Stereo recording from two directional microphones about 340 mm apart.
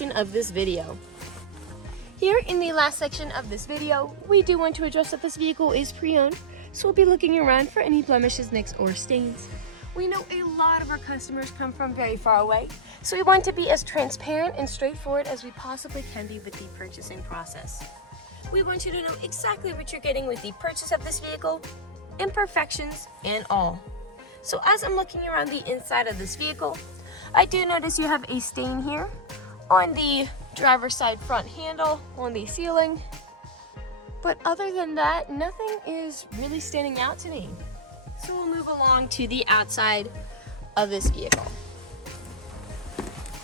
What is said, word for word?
of this video. Here in the last section of this video, we do want to address that this vehicle is pre-owned, so we'll be looking around for any blemishes, nicks, or stains. We know a lot of our customers come from very far away, so we want to be as transparent and straightforward as we possibly can be with the purchasing process. We want you to know exactly what you're getting with the purchase of this vehicle, imperfections and all. So as I'm looking around the inside of this vehicle, I do notice you have a stain here on the driver's side front handle, on the ceiling. But other than that, nothing is really standing out to me. So we'll move along to the outside of this vehicle.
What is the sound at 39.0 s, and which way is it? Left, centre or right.
A woman's voice, centre.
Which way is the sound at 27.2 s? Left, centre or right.
Centre.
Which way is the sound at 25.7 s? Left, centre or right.
Centre.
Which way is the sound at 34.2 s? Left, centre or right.
Centre.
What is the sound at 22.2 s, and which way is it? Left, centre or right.
A woman's voice, centre.